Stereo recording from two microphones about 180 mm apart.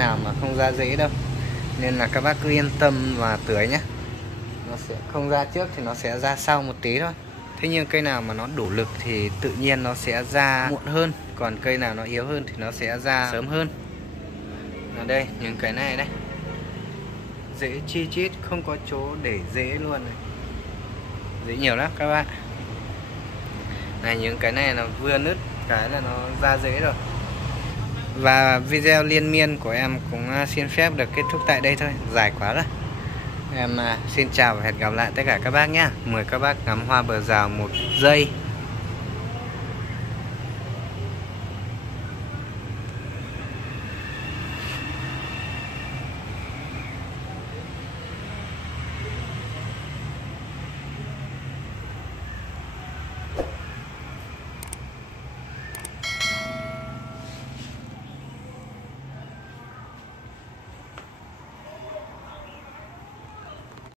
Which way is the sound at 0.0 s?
20° right (ahead or behind).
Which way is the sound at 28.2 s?
10° right (ahead or behind).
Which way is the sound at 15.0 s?
Centre (ahead or behind).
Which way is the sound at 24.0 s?
5° right (ahead or behind).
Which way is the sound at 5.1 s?
20° right (ahead or behind).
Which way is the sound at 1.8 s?
15° right (ahead or behind).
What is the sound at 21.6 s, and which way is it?
Speech, 5° right (ahead or behind).